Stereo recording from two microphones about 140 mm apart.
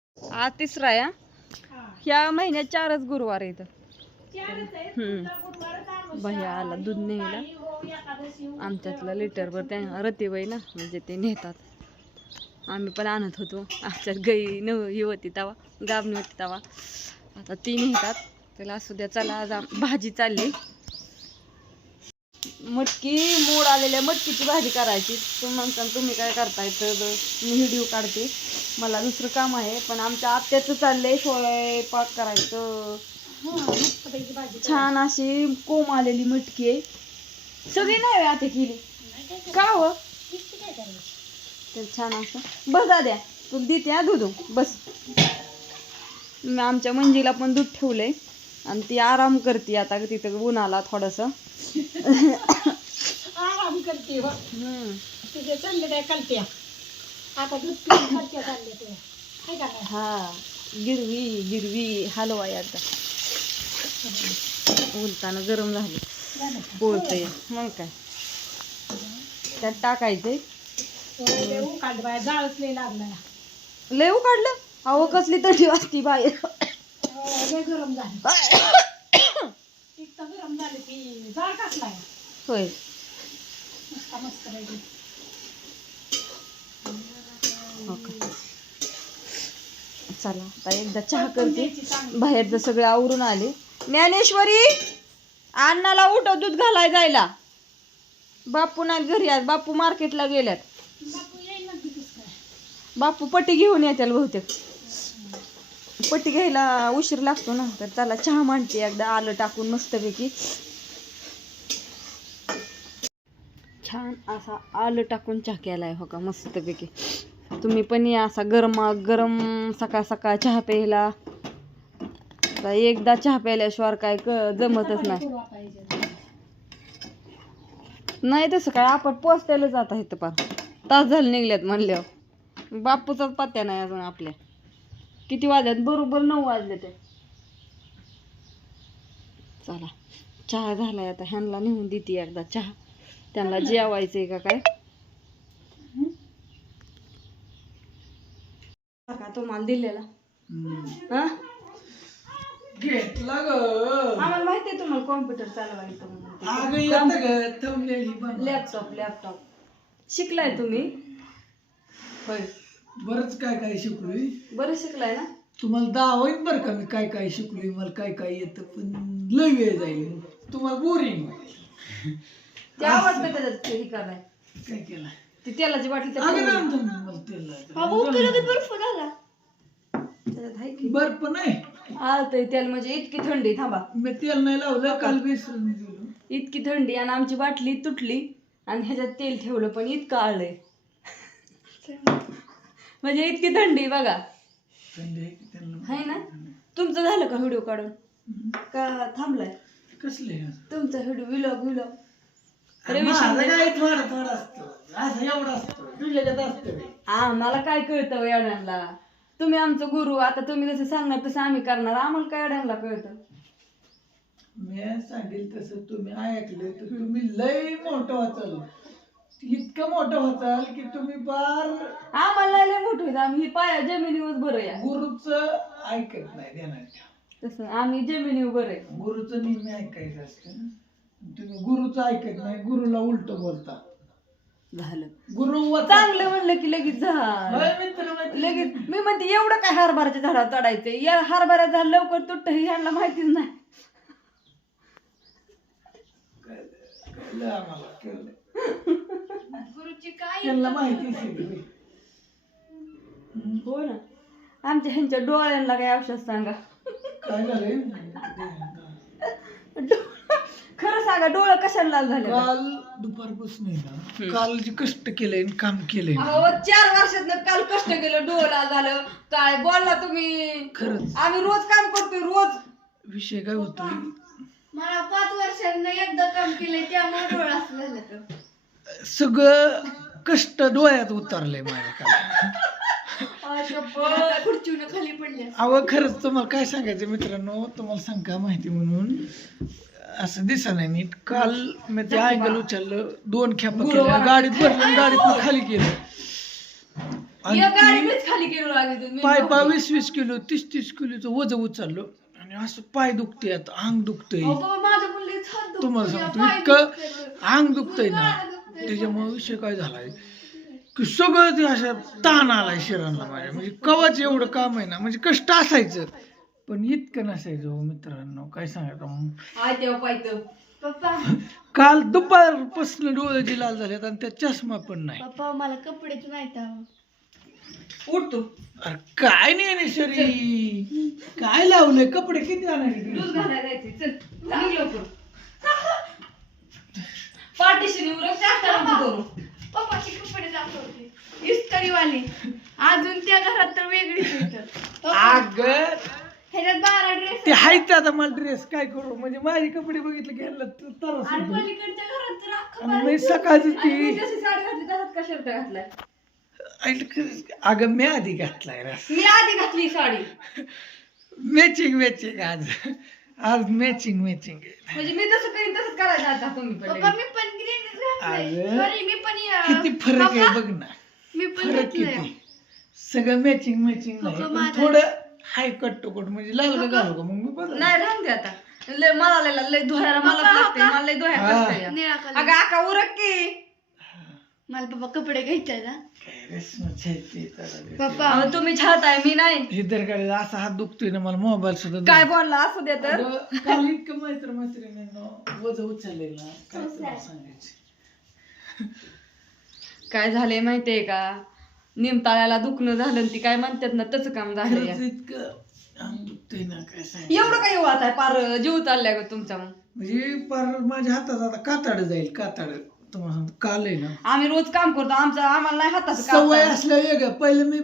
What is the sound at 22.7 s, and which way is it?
Speech, 5° left (ahead or behind).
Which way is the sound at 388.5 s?
5° left (ahead or behind).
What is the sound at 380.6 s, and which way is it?
A woman's voice, 30° left (ahead or behind).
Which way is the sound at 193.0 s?
10° right (ahead or behind).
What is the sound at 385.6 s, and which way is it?
A woman's voice, 70° left (ahead or behind).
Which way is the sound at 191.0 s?
10° right (ahead or behind).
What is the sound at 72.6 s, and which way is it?
Speech, 5° left (ahead or behind).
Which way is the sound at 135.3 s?
10° left (ahead or behind).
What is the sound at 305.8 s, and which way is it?
A man's voice, 10° left (ahead or behind).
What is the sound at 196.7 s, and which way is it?
A woman's voice, 5° right (ahead or behind).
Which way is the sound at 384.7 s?
45° left (ahead or behind).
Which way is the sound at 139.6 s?
5° left (ahead or behind).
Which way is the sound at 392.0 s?
40° left (ahead or behind).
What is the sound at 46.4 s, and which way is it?
Speech, 5° left (ahead or behind).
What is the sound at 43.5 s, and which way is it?
Speech, 20° left (ahead or behind).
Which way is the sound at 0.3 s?
10° left (ahead or behind).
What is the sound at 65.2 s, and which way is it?
Speech, 10° left (ahead or behind).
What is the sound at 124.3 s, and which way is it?
Speech, 30° left (ahead or behind).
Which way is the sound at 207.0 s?
20° left (ahead or behind).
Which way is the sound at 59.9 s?
5° left (ahead or behind).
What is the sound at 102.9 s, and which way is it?
Speech, 5° left (ahead or behind).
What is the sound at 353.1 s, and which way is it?
Speech, 5° right (ahead or behind).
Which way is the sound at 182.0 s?
15° right (ahead or behind).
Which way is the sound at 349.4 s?
15° left (ahead or behind).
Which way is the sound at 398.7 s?
25° left (ahead or behind).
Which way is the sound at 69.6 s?
10° left (ahead or behind).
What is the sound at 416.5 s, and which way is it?
Speech, 30° left (ahead or behind).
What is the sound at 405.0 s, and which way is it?
Speech, 15° left (ahead or behind).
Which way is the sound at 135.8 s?
20° left (ahead or behind).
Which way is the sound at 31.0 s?
30° left (ahead or behind).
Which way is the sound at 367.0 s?
55° right (ahead or behind).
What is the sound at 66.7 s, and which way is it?
Sizzle, 5° left (ahead or behind).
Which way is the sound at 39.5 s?
15° left (ahead or behind).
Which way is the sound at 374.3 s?
40° left (ahead or behind).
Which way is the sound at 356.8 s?
Centre (ahead or behind).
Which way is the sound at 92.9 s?
25° left (ahead or behind).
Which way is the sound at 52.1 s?
20° left (ahead or behind).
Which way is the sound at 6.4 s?
Centre (ahead or behind).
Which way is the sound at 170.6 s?
Centre (ahead or behind).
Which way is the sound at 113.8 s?
20° left (ahead or behind).